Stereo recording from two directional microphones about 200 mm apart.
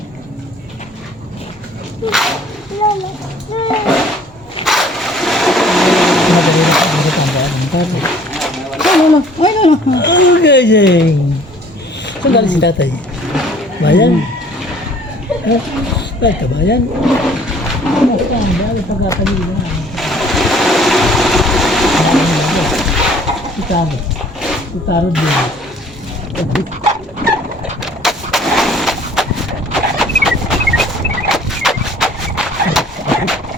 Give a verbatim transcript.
Ano, ano, ay, ano, ano, gajeng. Saan galing si tatay? Bayan? Ha? Ay, kabayan? Ano, saan? Dahil sa gatanin na. Itaro. Itaro din.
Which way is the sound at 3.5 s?
25° left (ahead or behind).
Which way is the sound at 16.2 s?
60° left (ahead or behind).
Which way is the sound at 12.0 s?
60° left (ahead or behind).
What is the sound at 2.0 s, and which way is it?
Speech, 25° left (ahead or behind).